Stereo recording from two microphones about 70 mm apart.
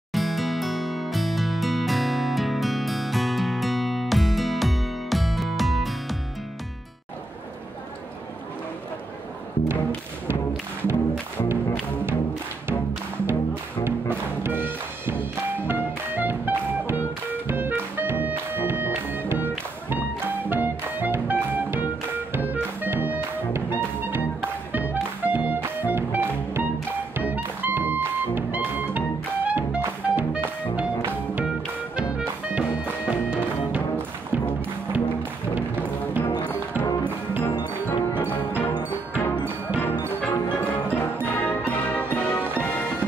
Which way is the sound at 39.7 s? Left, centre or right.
Left.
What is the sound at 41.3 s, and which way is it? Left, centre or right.
Music, left.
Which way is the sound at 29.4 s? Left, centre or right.
Right.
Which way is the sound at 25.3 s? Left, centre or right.
Right.